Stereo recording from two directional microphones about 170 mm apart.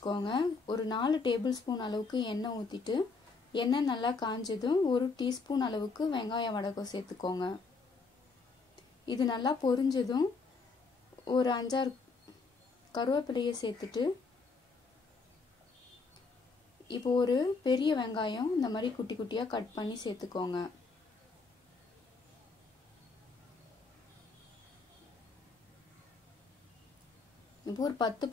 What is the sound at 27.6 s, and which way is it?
A woman's voice, 25° left (ahead or behind).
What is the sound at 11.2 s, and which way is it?
A woman's voice, 25° left (ahead or behind).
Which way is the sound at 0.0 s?
25° left (ahead or behind).